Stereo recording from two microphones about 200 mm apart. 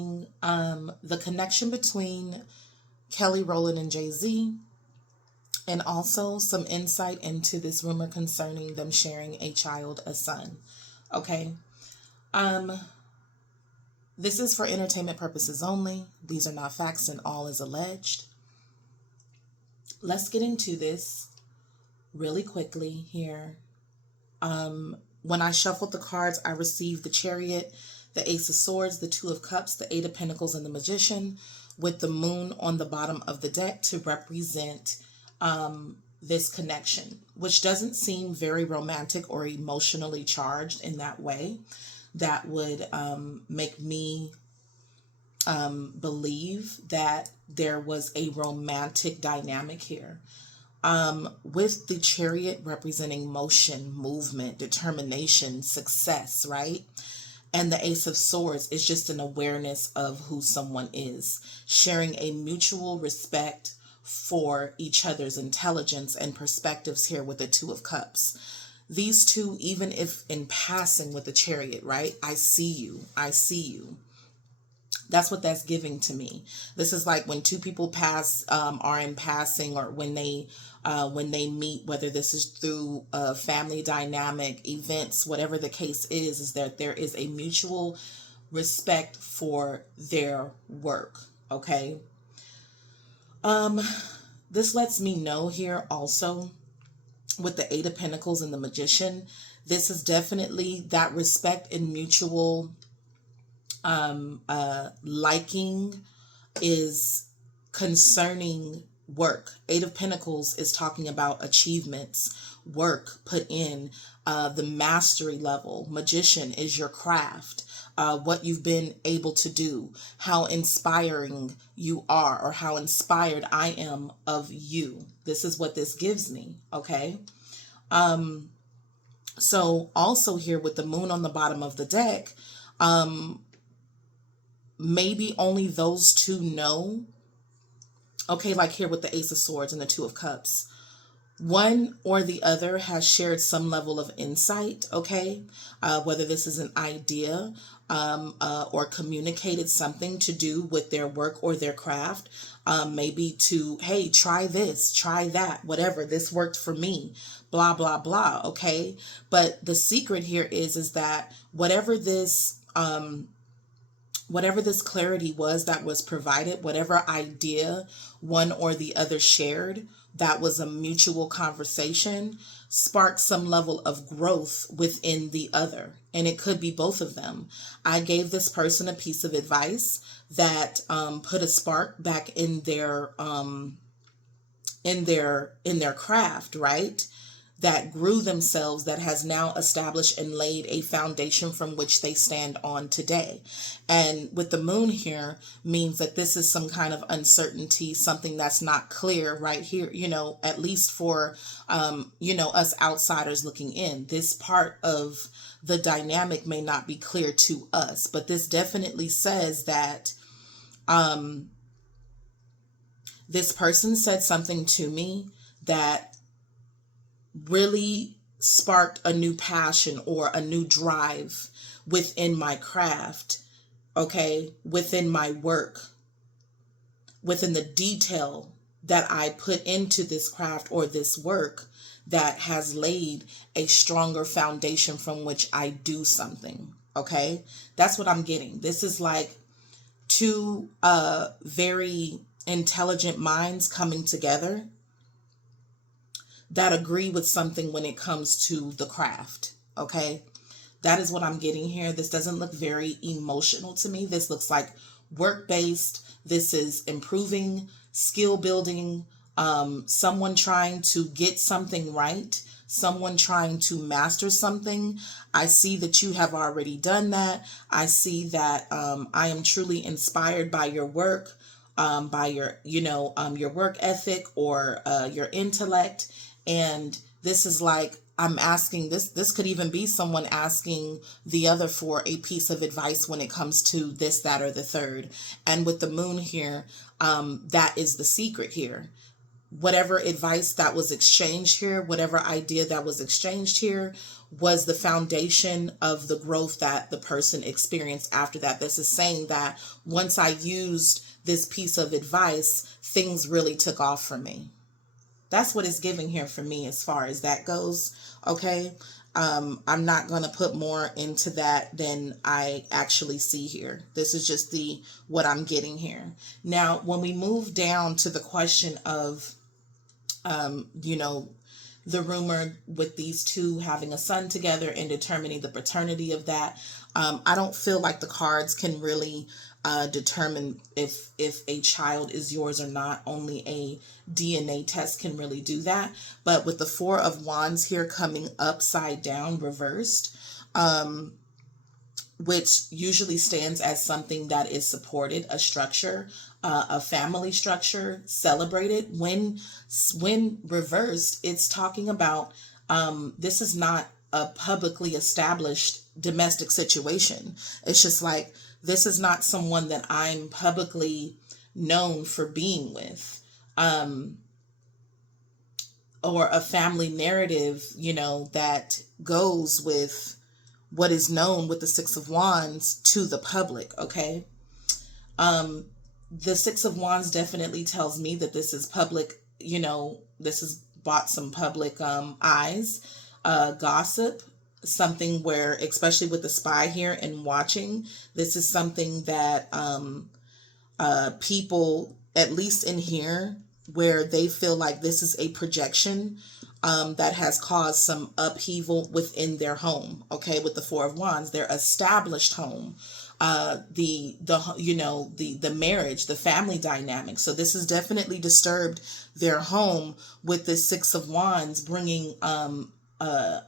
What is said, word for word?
um, the connection between Kelly Rowland and Jay-Z, and also some insight into this rumor concerning them sharing a child, a son. Okay. Um, this is for entertainment purposes only. These are not facts, and all is alleged. Let's get into this really quickly here. Um, when I shuffled the cards, I received the Chariot, the Ace of Swords, the Two of Cups, the Eight of Pentacles, and the Magician, with the Moon on the bottom of the deck to represent um, this connection, which doesn't seem very romantic or emotionally charged in that way. That would um, make me um, believe that there was a romantic dynamic here. Um, with the Chariot representing motion, movement, determination, success, right? And the Ace of Swords is just an awareness of who someone is, sharing a mutual respect for each other's intelligence and perspectives here with the Two of Cups. These two, even if in passing with the Chariot, right? I see you. I see you. That's what that's giving to me. This is like when two people pass, um, are in passing, or when they, uh, when they meet, whether this is through a family dynamic, events, whatever the case is, is that there is a mutual respect for their work. Okay. Um, this lets me know here also with the Eight of Pentacles and the Magician, this is definitely that respect and mutual um, uh, liking is concerning work. Eight of Pentacles is talking about achievements, work put in, uh, the mastery level. Magician is your craft, uh, what you've been able to do, how inspiring you are, or how inspired I am of you. This is what this gives me, okay? Um, so also here with the Moon on the bottom of the deck, um, maybe only those two know. Okay, like here with the Ace of Swords and the Two of Cups. One or the other has shared some level of insight, okay? Uh, whether this is an idea um, uh, or communicated something to do with their work or their craft. Um, maybe to, hey, try this, try that, whatever. This worked for me, blah, blah, blah, okay? But the secret here is, is that whatever this... Um, Whatever this clarity was that was provided, whatever idea one or the other shared, that was a mutual conversation, sparked some level of growth within the other. And it could be both of them. I gave this person a piece of advice that um, put a spark back in their um, in their in their craft, right? That grew themselves, that has now established and laid a foundation from which they stand on today. And with the Moon here means that this is some kind of uncertainty, something that's not clear right here, you know, at least for, um, you know, us outsiders looking in. This part of the dynamic may not be clear to us, but this definitely says that um, this person said something to me that really sparked a new passion or a new drive within my craft, okay, within my work, within the detail that I put into this craft or this work that has laid a stronger foundation from which I do something. Okay, that's what I'm getting. This is like two uh, very intelligent minds coming together that agree with something when it comes to the craft. Okay, that is what I'm getting here. This doesn't look very emotional to me. This looks like work-based. This is improving, skill building, um, someone trying to get something right, someone trying to master something. I see that you have already done that. I see that um, I am truly inspired by your work, um, by your, you know, um, your work ethic or uh, your intellect. And this is like, I'm asking this, this could even be someone asking the other for a piece of advice when it comes to this, that, or the third. And with the moon here, um, that is the secret here. Whatever advice that was exchanged here, whatever idea that was exchanged here was the foundation of the growth that the person experienced after that. This is saying that once I used this piece of advice, things really took off for me. That's what it's giving here for me as far as that goes. Okay. Um, I'm not going to put more into that than I actually see here. This is just the, what I'm getting here. Now, when we move down to the question of, um, you know, the rumor with these two having a son together and determining the paternity of that, um, I don't feel like the cards can really Uh, determine if if a child is yours or not. Only a D N A test can really do that. But with the Four of Wands here coming upside down, reversed, um, which usually stands as something that is supported, a structure, uh, a family structure, celebrated. When when reversed, it's talking about um, this is not a publicly established domestic situation. It's just like, this is not someone that I'm publicly known for being with, um, or a family narrative, you know, that goes with what is known with the Six of Wands to the public. Okay. Um, the Six of Wands definitely tells me that this is public, you know, this has bought some public, um, eyes, uh, gossip, something where, especially with the spy here and watching, this is something that um, uh, people, at least in here, where they feel like this is a projection um, that has caused some upheaval within their home. Okay, with the Four of Wands, their established home, uh, the the you know the the marriage, the family dynamic. So this has definitely disturbed their home with the Six of Wands, bringing um, uh,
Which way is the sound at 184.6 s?
25° left (ahead or behind).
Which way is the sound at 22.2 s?
35° left (ahead or behind).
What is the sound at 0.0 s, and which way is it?
Speech, 30° left (ahead or behind).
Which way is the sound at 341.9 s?
20° left (ahead or behind).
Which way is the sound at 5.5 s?
20° left (ahead or behind).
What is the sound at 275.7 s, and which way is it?
Speech, 30° left (ahead or behind).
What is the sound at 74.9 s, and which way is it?
Speech, 30° left (ahead or behind).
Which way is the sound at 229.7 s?
30° left (ahead or behind).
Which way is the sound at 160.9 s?
25° left (ahead or behind).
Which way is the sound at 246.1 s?
25° left (ahead or behind).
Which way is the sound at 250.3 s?
30° left (ahead or behind).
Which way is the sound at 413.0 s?
30° left (ahead or behind).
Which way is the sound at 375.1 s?
30° left (ahead or behind).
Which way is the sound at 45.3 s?
30° left (ahead or behind).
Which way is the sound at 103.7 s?
30° left (ahead or behind).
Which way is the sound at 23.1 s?
35° left (ahead or behind).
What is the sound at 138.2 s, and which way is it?
Speech, 25° left (ahead or behind).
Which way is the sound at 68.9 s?
25° left (ahead or behind).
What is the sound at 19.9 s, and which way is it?
Speech, 30° left (ahead or behind).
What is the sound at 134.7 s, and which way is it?
Speech, 25° left (ahead or behind).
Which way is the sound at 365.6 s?
35° left (ahead or behind).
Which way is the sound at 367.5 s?
30° left (ahead or behind).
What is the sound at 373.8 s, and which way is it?
Speech, 30° left (ahead or behind).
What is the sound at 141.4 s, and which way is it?
Speech, 25° left (ahead or behind).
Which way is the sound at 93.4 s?
30° left (ahead or behind).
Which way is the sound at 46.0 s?
30° left (ahead or behind).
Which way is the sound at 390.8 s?
25° left (ahead or behind).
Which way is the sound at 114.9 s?
30° left (ahead or behind).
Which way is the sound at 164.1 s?
25° left (ahead or behind).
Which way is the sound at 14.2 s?
30° left (ahead or behind).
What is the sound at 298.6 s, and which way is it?
Speech, 25° left (ahead or behind).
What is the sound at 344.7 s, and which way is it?
Speech, 35° left (ahead or behind).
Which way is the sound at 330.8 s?
30° left (ahead or behind).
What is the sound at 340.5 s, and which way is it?
Speech, 15° left (ahead or behind).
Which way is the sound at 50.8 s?
30° left (ahead or behind).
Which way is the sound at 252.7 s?
30° left (ahead or behind).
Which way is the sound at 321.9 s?
35° left (ahead or behind).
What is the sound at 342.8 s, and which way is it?
Speech, 30° left (ahead or behind).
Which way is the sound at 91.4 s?
30° left (ahead or behind).